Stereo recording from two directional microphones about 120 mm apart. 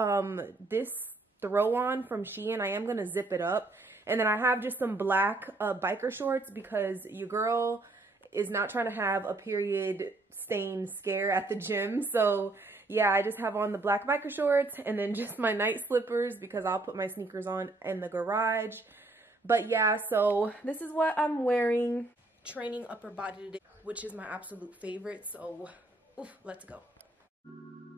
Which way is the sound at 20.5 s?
15° left (ahead or behind).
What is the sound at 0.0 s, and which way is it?
A woman's voice, 20° right (ahead or behind).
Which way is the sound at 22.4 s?
10° right (ahead or behind).